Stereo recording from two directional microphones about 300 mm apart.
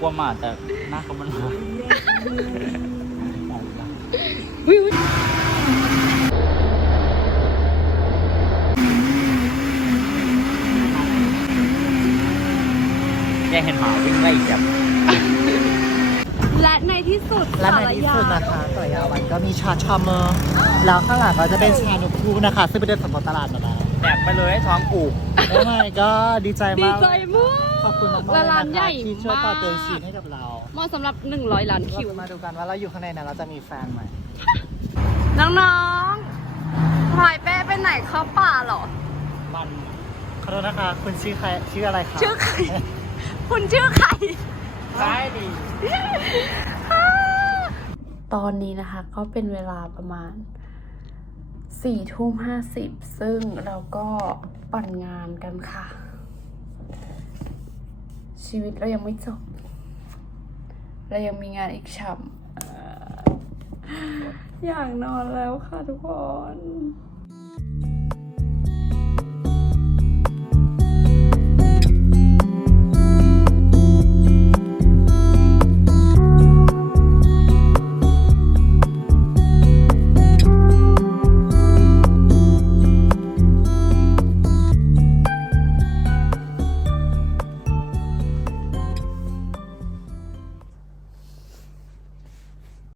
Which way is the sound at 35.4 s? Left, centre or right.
Centre.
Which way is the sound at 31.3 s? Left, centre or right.
Centre.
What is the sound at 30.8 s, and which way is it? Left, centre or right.
Speech, centre.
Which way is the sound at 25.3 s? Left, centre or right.
Centre.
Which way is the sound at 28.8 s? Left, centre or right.
Centre.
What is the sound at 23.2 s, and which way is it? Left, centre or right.
Horse, centre.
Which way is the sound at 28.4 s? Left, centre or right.
Centre.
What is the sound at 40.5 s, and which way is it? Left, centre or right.
Speech, centre.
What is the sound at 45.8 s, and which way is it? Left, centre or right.
Speech, centre.